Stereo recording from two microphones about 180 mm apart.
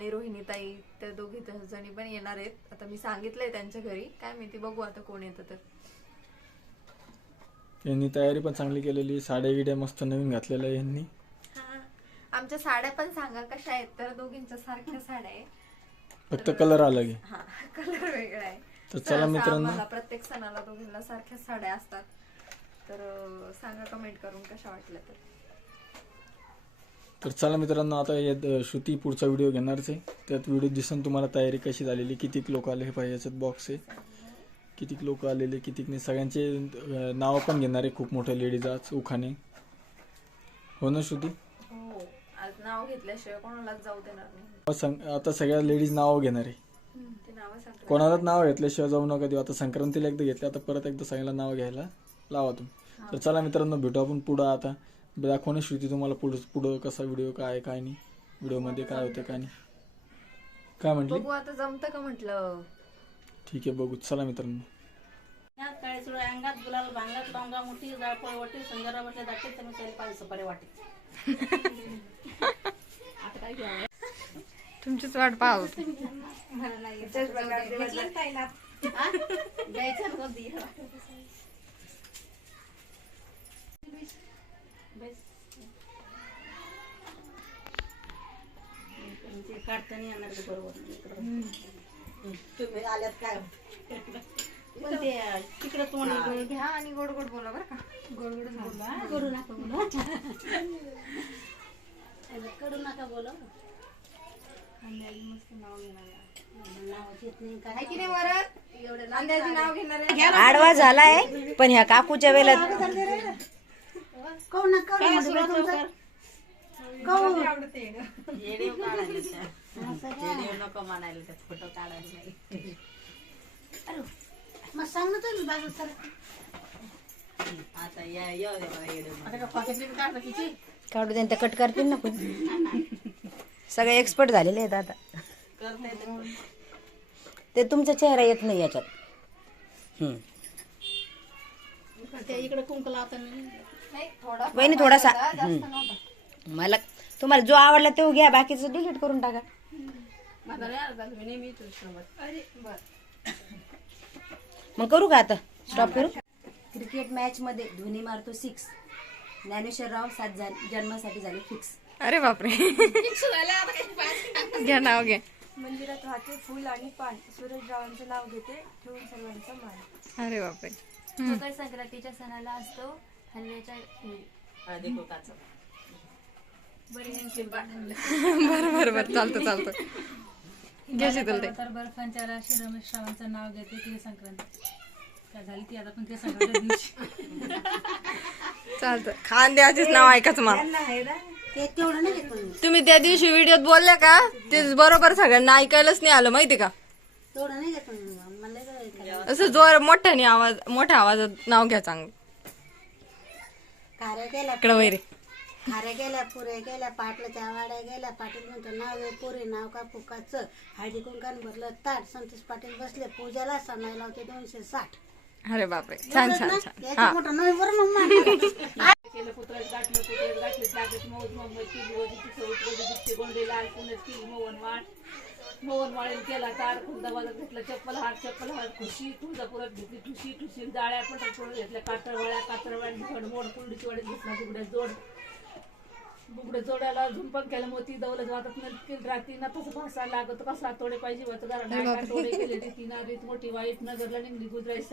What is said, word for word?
रोहिणीताई त्या दोघी जणी पण येणार आहेत. आता मी सांगितलंय त्यांच्या घरी, काय माहिती बघू आता कोण येतं तर. यांनी तयारी पण चांगली केलेली, साड्या गिड्या मस्त नवीन घातलेल्या यांनी. आमच्या साड्या पण सांगा कशा आहेत तर, दोघींच्या सारख्या साड्या आहे, फक्त कलर अलग आहे. हा कलर वेगळा आहे. तर चला मित्रांनो, प्रत्येक सणाला दोघींना सारख्या साड्या असतात, तर सांगा कमेंट करून कशा वाटल्या तर. तर चला मित्रांनो, आता यात श्रुती पुढचा व्हिडिओ घेणारच आहे, त्यात व्हिडिओ दिसून तुम्हाला तयारी कशी झालेली, किती लोक आले हे पाहिजे. याच्यात बॉक्स आहे, किती लोक आलेले किती नाही, सगळ्यांचे नाव पण घेणार आहे. खूप मोठ्या लेडीज आज उखाणे, हो ना श्रुती? हो, आज नाव घेतल्याशिवाय कोणालाच जाऊ देणार नाही. आता सगळ्या लेडीज नाव घेणार आहे, कोणालाच नाव घेतल्याशिवाय जाऊ नका देऊ. आता संक्रांतीला एकदा घेतलं, आता परत एकदा सगळ्यांना नाव घ्यायला लावा तुम्ही. तर चला मित्रांनो, भेटू आपण पुढं. आता दाखव ना श्रुती तुम्हाला पुढं पुढं कसा व्हिडिओ काय काय नाही, व्हिडिओमध्ये काय होतं काय नाही, काय म्हटलं बघू आता जमतं का म्हटलं. ठीक आहे बघू. चला मित्रांनो, अंगात गुलाल भांगात लांगा मोठी जाळपोळ वाटी संजरा बसल्या दाटे तुम्ही सेल पाच सपारे वाटी. आता काय घ्यावं, तुमचीच वाट पाहू. मला नाही द्यायचं कधी काढता नाही येणार बरोबर. तुम्ही आल्यात काय पण ते तिकडे तोंड घ्या आणि गोड गोड बोला बरं का. गोड गोड बोला, करू नका बोला, करू नका बोला. मस्त नाव घेणार, आडवा झालाय पण ह्या काकूच्या वेळेला नको म्हणायला, फोटो काढायला नाही. मग सांग ना तुम्ही बाजू सर. आता या काढू दे, कट करतील ना कोण, सगळे एक्सपर्ट झालेले आहेत आता. ते तुमचा चेहरा येत नाही याच्यात. इकडे कुंकू लावता वहिनी थोडासा. मला तुम्हाला जो आवडला तो घ्या, बाकीचं डिलीट करून टाका. मग करू का आता स्टॉप करू. क्रिकेट मॅच मध्ये धोनी मारतो सिक्स, ज्ञानेश्वरराव सात जन्मासाठी झाले फिक्स. अरे बापरे, घ्या नाव घ्या. मंदिरात राहते फुल आणि पान, सूरजरावांचं नाव घेते ठेवून सर्वांचा मान. अरे बापरे. मकर संक्रांतीच्या सणाला असतो हलव्याच्या बर बर बर चालतं चालतं. तर बर्फांच्या राशी रमेश रावांचं नाव घेते ती संक्रांती. काय झाली ती आता पण ते संक्रांती चालतं. खानद्याचेच नाव ऐकायचं मला. तुम्ही त्या दिवशी व्हिडिओत बोलले का ते बरोबर सगळ्यांना ऐकायलाच नाही आलं माहिती का. असं जोर मोठ्याने आवाज मोठ्या आवाजात नाव घ्या चांगलं. इकडं वैरे खाऱ्या गेल्या पुऱ्या गेल्या पाटलाच्या वाड्या गेल्या. पाटील म्हणतो नाव पुरी नाव का फुकाचं. हळदी कुंकान भरलं ताट. संतोष पाटील बसले पूजाला. सणाई लावते दोनशे साठ. अरे बापरे छान छान छान. पुत्राच गाठलं पुत्राच गाठले जागत मौज मोहम्मद केली होती सौत गोंडे लाल पुण्यात केली मोहन वाळ. मोहन वाळेल केला कार. खुंदाबाला घेतला चप्पल हार चप्पल हार खुशी. तुळजापुरात घेतली ठुशी ठुशी जाळ्या पंढरपूर घेतल्या कातरवाळ्या कातरवाळ्या घडमोड कुंडीची वाडीत घेतला बुगड्या जोड. बुगड्या जोड्याला झुंपक केला मोती दौलत वाटत नलकिल रात्री ना तसं भासा लागत कसा तोडे पाहिजे होतं घराला तोडे केले ती नारीत मोठी वाईट नगरला निघली गुजराई.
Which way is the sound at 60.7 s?
Centre (ahead or behind).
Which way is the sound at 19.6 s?
15° right (ahead or behind).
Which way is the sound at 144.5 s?
20° left (ahead or behind).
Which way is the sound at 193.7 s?
20° left (ahead or behind).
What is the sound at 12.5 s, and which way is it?
Speech, 5° left (ahead or behind).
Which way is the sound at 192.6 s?
35° left (ahead or behind).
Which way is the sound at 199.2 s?
15° left (ahead or behind).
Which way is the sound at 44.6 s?
Centre (ahead or behind).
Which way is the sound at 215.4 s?
15° left (ahead or behind).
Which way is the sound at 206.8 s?
5° left (ahead or behind).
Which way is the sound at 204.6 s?
35° left (ahead or behind).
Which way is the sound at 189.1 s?
15° left (ahead or behind).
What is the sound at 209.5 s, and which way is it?
A woman's voice, 5° left (ahead or behind).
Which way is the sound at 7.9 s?
5° left (ahead or behind).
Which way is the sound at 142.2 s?
45° right (ahead or behind).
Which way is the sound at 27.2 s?
5° left (ahead or behind).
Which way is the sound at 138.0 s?
25° left (ahead or behind).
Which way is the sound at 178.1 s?
Centre (ahead or behind).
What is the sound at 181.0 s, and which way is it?
Speech, 5° left (ahead or behind).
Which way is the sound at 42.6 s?
10° right (ahead or behind).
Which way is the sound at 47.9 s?
Centre (ahead or behind).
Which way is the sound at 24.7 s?
15° right (ahead or behind).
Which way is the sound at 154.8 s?
30° left (ahead or behind).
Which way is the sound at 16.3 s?
5° left (ahead or behind).